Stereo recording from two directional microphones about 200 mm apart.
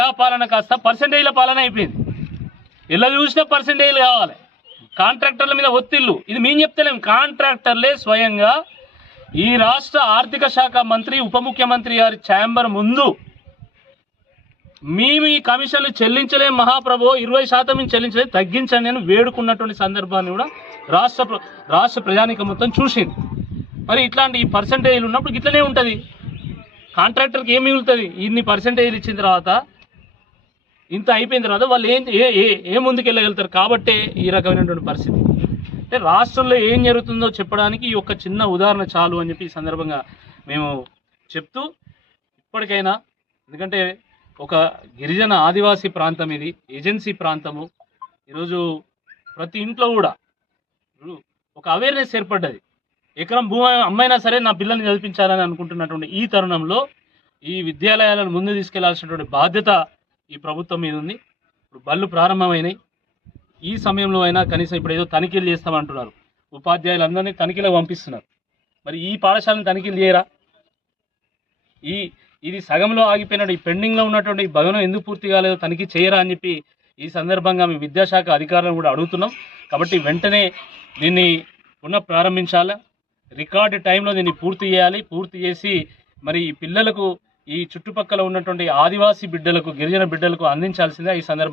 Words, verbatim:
పాలన కాస్త పర్సెంటేజ్ల పాలన అయిపోయింది. ఇలా చూసినా పర్సెంటేజ్లు కావాలి. కాంట్రాక్టర్ల మీద ఒత్తిళ్ళు, ఇది మేము చెప్తలేం, కాంట్రాక్టర్లే స్వయంగా ఈ రాష్ట్ర ఆర్థిక శాఖ మంత్రి ఉప ముఖ్యమంత్రి గారి ఛాంబర్ ముందు మేము ఈ కమిషన్లు చెల్లించలేం మహాప్రభు, ఇరవై శాతం మేము చెల్లించలేదు, తగ్గించండి నేను వేడుకున్నటువంటి సందర్భాన్ని కూడా రాష్ట్ర రాష్ట్ర ప్రజానికం మొత్తం చూసింది. మరి ఇట్లాంటి ఈ పర్సెంటేజ్లు ఉన్నప్పుడు ఇట్లనే ఉంటుంది. కాంట్రాక్టర్కి ఏం మిగులుతుంది? ఇన్ని పర్సెంటేజ్లు ఇచ్చిన తర్వాత, ఇంత అయిపోయిన తర్వాత వాళ్ళు ఏం ఏ ఏ ముందుకు వెళ్ళగలుగుతారు? కాబట్టి ఈ రకమైనటువంటి పరిస్థితి. అంటే రాష్ట్రంలో ఏం జరుగుతుందో చెప్పడానికి ఈ యొక్క చిన్న ఉదాహరణ చాలు అని చెప్పి ఈ సందర్భంగా మేము చెప్తూ, ఇప్పటికైనా, ఎందుకంటే ఒక గిరిజన ఆదివాసీ ప్రాంతం ఇది, ఏజెన్సీ ప్రాంతము, ఈరోజు ప్రతి ఇంట్లో కూడా ఒక అవేర్నెస్ ఏర్పడ్డది. ఎకరం భూమి అమ్మైనా సరే నా పిల్లల్ని చదివించాలని అనుకుంటున్నటువంటి ఈ తరుణంలో ఈ విద్యాలయాలను ముందు తీసుకెళ్లాల్సినటువంటి బాధ్యత ఈ ప్రభుత్వం మీద ఉంది. ఇప్పుడు బళ్ళు ప్రారంభమైనాయి. ఈ సమయంలో అయినా కనీసం ఇప్పుడు ఏదో తనిఖీలు చేస్తామంటున్నారు, ఉపాధ్యాయులందరినీ తనిఖీలకు పంపిస్తున్నారు. మరి ఈ పాఠశాలను తనిఖీలు చేయరా? ఈ ఇది సగంలో ఆగిపోయినట్టు, ఈ పెండింగ్లో ఉన్నటువంటి ఈ భవనం ఎందుకు పూర్తి కాలేదో తనిఖీ చేయరా అని చెప్పి ఈ సందర్భంగా మేము విద్యాశాఖ అధికారులను కూడా అడుగుతున్నాం. కాబట్టి వెంటనే దీన్ని పునః ప్రారంభించాలి, రికార్డు టైంలో దీన్ని పూర్తి చేయాలి. పూర్తి చేసి మరి ఈ పిల్లలకు, ఈ చుట్టుపక్కల ఉన్నటువంటి ఆదివాసీ బిడ్డలకు, గిరిజన బిడ్డలకు అందించాల్సిందే ఈ సందర్భంగా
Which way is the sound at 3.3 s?
10° right (ahead or behind).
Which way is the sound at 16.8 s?
5° right (ahead or behind).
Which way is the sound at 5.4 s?
5° right (ahead or behind).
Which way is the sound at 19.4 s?
25° right (ahead or behind).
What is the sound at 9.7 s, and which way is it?
Speech, 5° right (ahead or behind).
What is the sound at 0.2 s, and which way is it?
Speech, 5° right (ahead or behind).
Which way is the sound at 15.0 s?
10° right (ahead or behind).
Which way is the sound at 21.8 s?
30° right (ahead or behind).